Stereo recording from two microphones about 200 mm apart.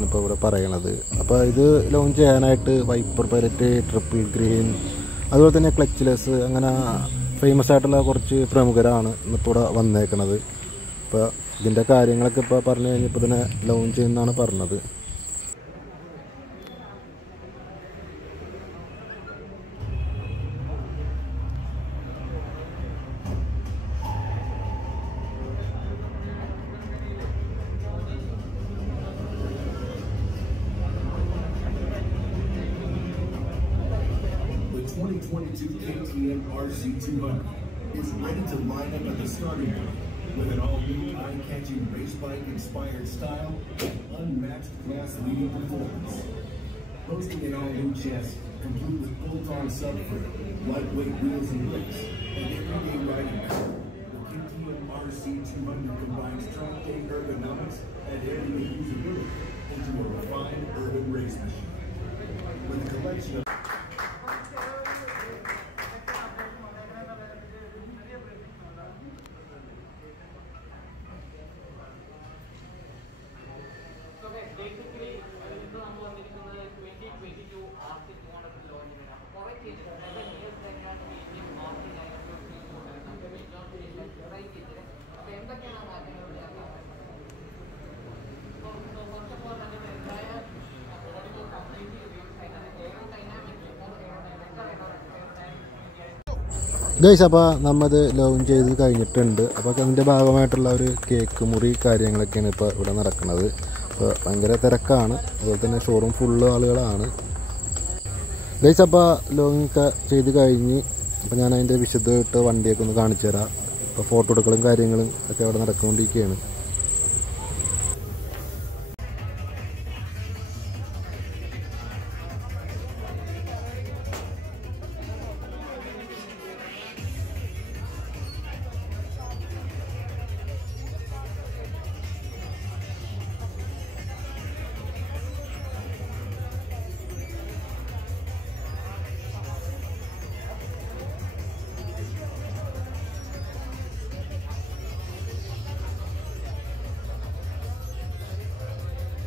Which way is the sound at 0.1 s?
10° left (ahead or behind).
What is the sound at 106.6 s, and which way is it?
Speech, 15° left (ahead or behind).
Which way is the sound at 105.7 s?
10° left (ahead or behind).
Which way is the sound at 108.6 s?
15° left (ahead or behind).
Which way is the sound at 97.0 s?
20° left (ahead or behind).